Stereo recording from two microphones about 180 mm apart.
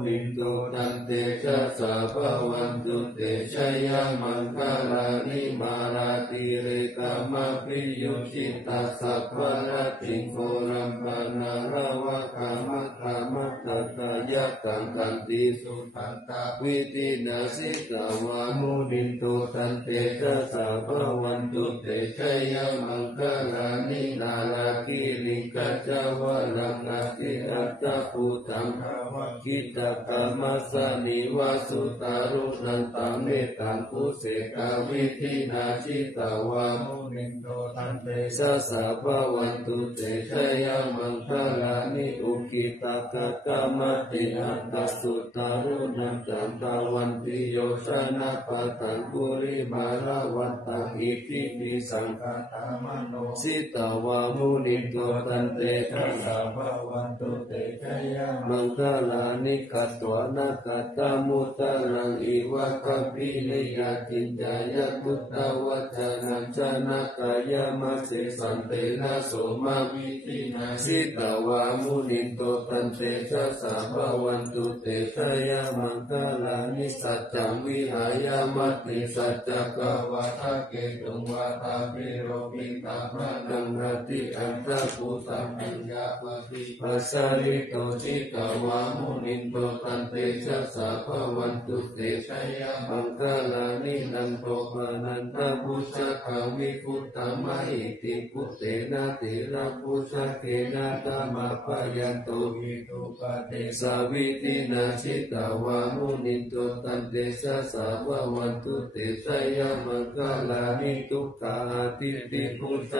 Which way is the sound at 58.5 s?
15° left (ahead or behind).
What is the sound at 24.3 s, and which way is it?
Mantra, 20° left (ahead or behind).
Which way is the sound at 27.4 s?
15° left (ahead or behind).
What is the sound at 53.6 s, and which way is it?
Mantra, 20° left (ahead or behind).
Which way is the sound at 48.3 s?
20° left (ahead or behind).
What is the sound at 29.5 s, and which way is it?
Mantra, 15° left (ahead or behind).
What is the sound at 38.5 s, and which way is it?
Mantra, 20° left (ahead or behind).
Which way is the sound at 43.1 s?
15° left (ahead or behind).